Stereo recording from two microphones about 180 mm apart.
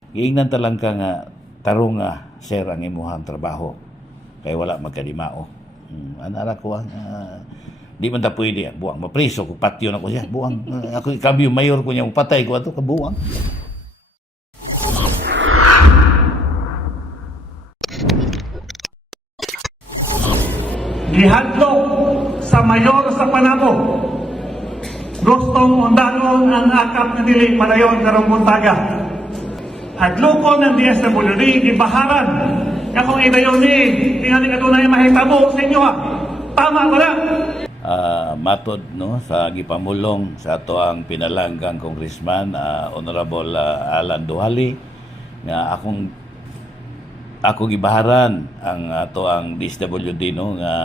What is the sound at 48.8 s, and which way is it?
A man's voice, 30° left (ahead or behind).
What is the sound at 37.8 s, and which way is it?
A man's voice, 30° left (ahead or behind).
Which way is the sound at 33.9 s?
Centre (ahead or behind).